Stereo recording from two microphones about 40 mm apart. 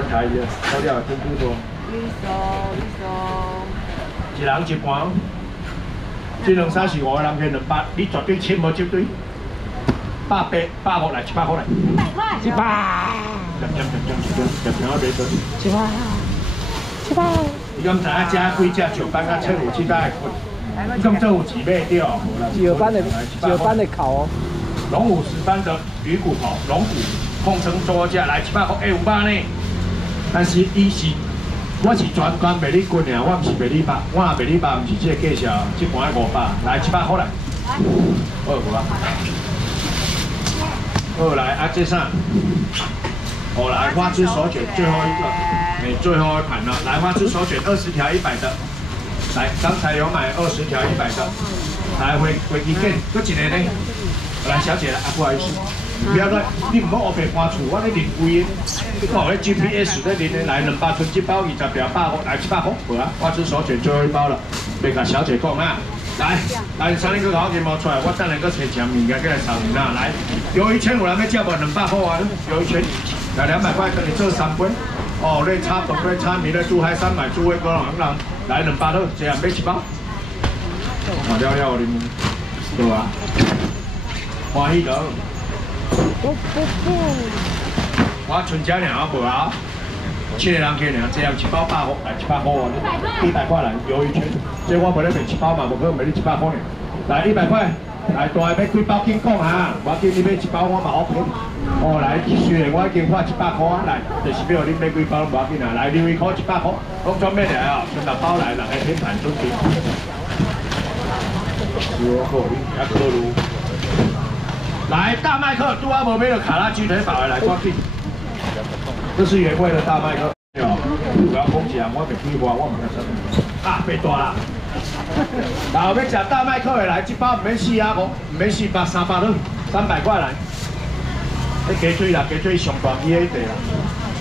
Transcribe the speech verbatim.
台的炒料甜不多。味素，味素。一人一盘。这两三是五个人给两百，你绝对切无绝对。百八、百五来，一百块来。一百块。一百。减减减减减减减，我袂做。一百。一百。你敢知影食几只石斑啊？七有七搭的困。你敢做有钱买着？石斑的石斑的烤哦。龙虎石斑的鱼骨头，龙骨控成做只来一百块，哎五百呢。但是伊是，我是专专卖你棍尔，我毋是卖你肉，我若卖你肉，毋是这个价钱，这盘五百，来一百块来。好无啊？好来啊，这啥？哦来花枝手卷最后一个，哎最后一盘了，来花枝手卷二十条一百的，来刚才有买二十条一百的，来回回去见，搁一个呢？来小姐啊，不好意思。 不要再，你唔好黑白看厝，我咧认贵的，你看我咧 G P S 咧认的来两百寸一包二十条百五，来一百块，无啊，我只手卷最后一包了，别甲小姐讲啊，来，来三零个头钱无出来，我等下搁找钱物件过来炒面啦，来，有一千有人要叫无两百块啊，有一千，来两百块等你做三杯，哦，你炒饭咧炒面咧珠海山买珠海高人人，来两百块，这样买一包，哦，了了你们，对吧？欢喜到。 我剩只尔无啊，七个人客尔，这样一包百块，来一百块啊，一百块来，鱿鱼圈，这我卖你卖一包嘛，无可能卖你一百块呢。来一百块，来大个要几包紧讲哈，我叫你买一包我嘛 OK。哦，来，虽然我已经花一百块，来，就是要你买几包无要紧啊，来六一块一百块，讲做咩来啊？剩六包来，人个天盘准备。我靠，你还可如？ 来大麦克，杜阿伯没有卡拉鸡腿堡来挂进，这是原味的大麦克。哦，不要攻击啊！我没规划，我唔敢说。啊，别大啦！然后要吃大麦克的来，一包唔免四啊五，唔免四百三百两，三百块来。你鸡腿啦，鸡腿上大机的地啦。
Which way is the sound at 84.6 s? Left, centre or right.
Right.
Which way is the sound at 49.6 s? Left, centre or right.
Centre.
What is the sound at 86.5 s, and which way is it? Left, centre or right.
Speech, centre.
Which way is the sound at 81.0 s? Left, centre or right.
Centre.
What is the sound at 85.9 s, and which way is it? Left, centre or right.
Vehicle, centre.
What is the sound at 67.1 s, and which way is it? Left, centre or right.
Speech, centre.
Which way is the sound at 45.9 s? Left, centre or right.
Centre.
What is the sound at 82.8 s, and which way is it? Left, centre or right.
Vehicle, centre.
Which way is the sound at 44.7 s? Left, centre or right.
Centre.